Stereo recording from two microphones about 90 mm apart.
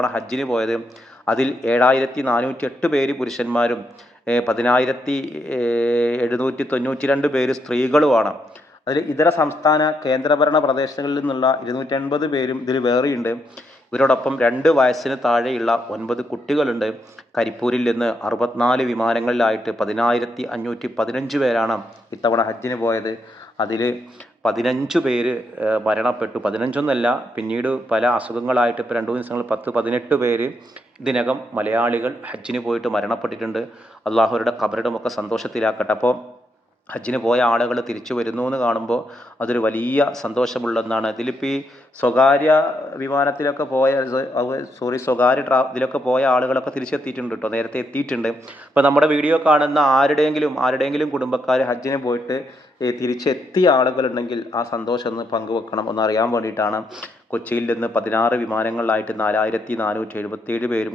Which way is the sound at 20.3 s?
Centre (ahead or behind).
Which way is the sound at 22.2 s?
40° left (ahead or behind).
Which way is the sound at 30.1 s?
30° right (ahead or behind).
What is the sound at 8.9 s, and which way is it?
Speech, 35° left (ahead or behind).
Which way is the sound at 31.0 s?
10° right (ahead or behind).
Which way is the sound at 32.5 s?
5° right (ahead or behind).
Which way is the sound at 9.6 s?
45° left (ahead or behind).